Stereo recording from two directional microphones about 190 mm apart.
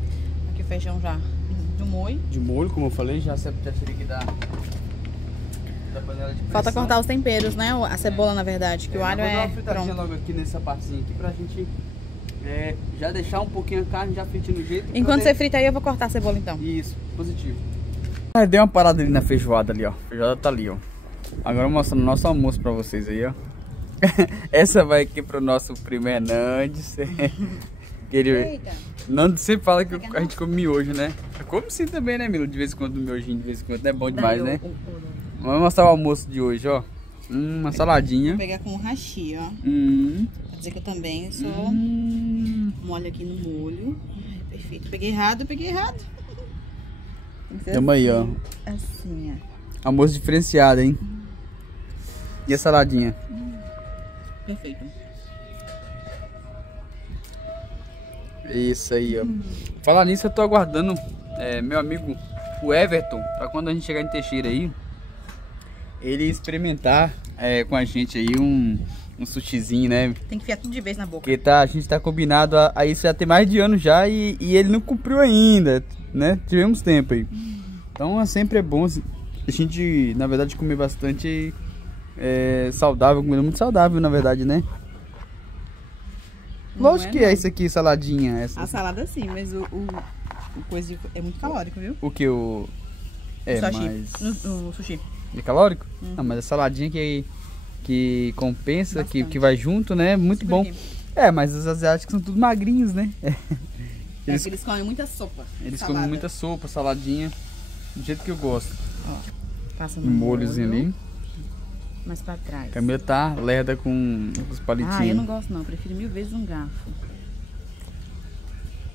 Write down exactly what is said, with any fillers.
Aqui o feijão já de molho. De molho, como eu falei, já já tirei aqui da, da panela de pressão. Falta cortar os temperos, né? A cebola, é. na verdade, que é, o alho é pronto. Vou dar uma fritadinha logo aqui nessa partezinha aqui pra gente é, já deixar um pouquinho a carne já fritinha no jeito. Enquanto poder... você frita aí, eu vou cortar a cebola então. Isso, positivo. Ah, dei uma parada ali na feijoada ali, ó. A feijoada tá ali, ó. Agora mostrando o nosso almoço pra vocês aí, ó. Essa vai aqui pro nosso primo Hernandes. Ele não se fala que a gente come miojo, né? Eu como sim também, né, Milo? De vez em quando miojinho, de vez em quando. É bom demais, né? Vamos mostrar o almoço de hoje, ó. Hum, uma saladinha. Vou pegar com hashi, ó. Hum. Quer dizer que eu também sou hum. molho aqui no molho. Perfeito. Peguei errado, peguei errado. Tamo assim, aí, ó. Assim, ó. Almoço diferenciado, hein? E a saladinha? Hum. Perfeito. Isso aí, ó. Hum. Falar nisso, eu tô aguardando é, meu amigo, o Everton, pra quando a gente chegar em Teixeira aí, ele experimentar é, com a gente aí um, um sushizinho, né? Tem que enfiar tudo de vez na boca. Porque tá, a gente tá combinado a, a isso já tem mais de ano já e, e ele não cumpriu ainda, né? Tivemos tempo aí. Hum. Então sempre é bom a gente, na verdade, comer bastante é, saudável, comida muito saudável, na verdade, né? Lógico é que não. é isso aqui, saladinha. Essa. A salada sim, mas o, o, o coisa é muito calórico, viu? O que? O... É, o sushi. Mas... No, no sushi. É calórico? Uhum. Não, mas a saladinha que, que compensa, que, que vai junto, né? Muito bom. Aqui. É, mas os asiáticos são tudo magrinhos, né? É. Eles, é eles comem muita sopa. Eles salada. comem muita sopa, saladinha. Do jeito que eu gosto. Ó, passa no um molhozinho molho. ali. Mais pra trás. Camila tá lerda com os palitinhos. Ah, eu não gosto não, prefiro mil vezes um garfo.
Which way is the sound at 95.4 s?
10° right (ahead or behind).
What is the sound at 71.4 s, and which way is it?
Speech, 10° right (ahead or behind).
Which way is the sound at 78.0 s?
20° left (ahead or behind).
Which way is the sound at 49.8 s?
10° right (ahead or behind).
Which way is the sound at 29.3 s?
Centre (ahead or behind).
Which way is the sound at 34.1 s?
10° right (ahead or behind).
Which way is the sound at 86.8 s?
10° right (ahead or behind).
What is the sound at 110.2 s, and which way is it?
Speech, 5° left (ahead or behind).